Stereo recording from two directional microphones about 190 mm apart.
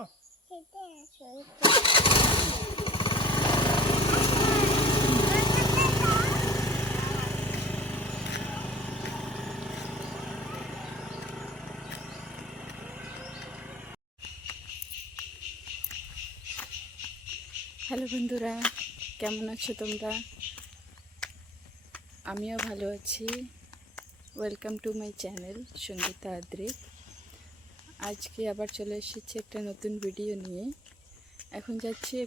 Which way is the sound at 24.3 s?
5° right (ahead or behind).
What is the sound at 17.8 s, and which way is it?
Speech, 5° right (ahead or behind).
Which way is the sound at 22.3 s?
5° right (ahead or behind).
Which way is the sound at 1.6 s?
25° left (ahead or behind).